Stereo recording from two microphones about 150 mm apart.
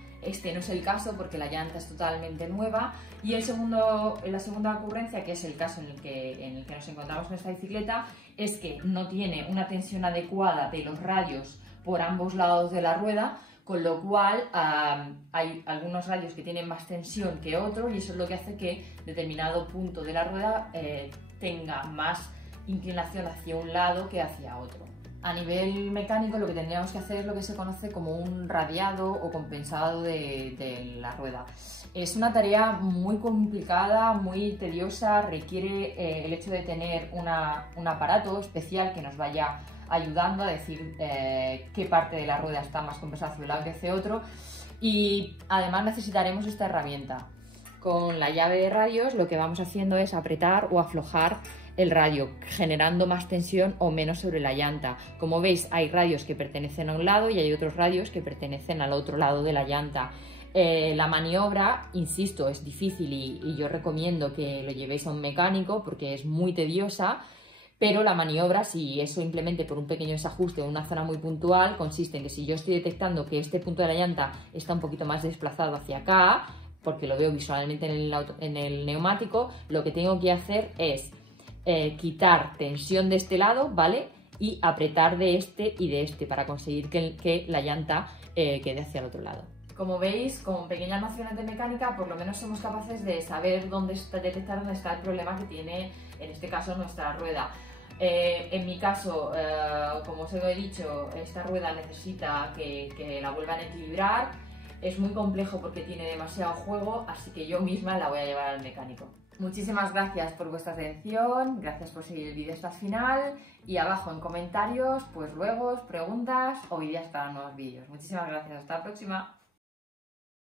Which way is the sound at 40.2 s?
20° right (ahead or behind).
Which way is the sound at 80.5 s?
35° right (ahead or behind).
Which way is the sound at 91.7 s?
10° right (ahead or behind).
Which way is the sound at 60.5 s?
40° right (ahead or behind).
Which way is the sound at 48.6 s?
35° right (ahead or behind).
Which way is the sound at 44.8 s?
30° right (ahead or behind).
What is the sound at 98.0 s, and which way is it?
Music, 10° right (ahead or behind).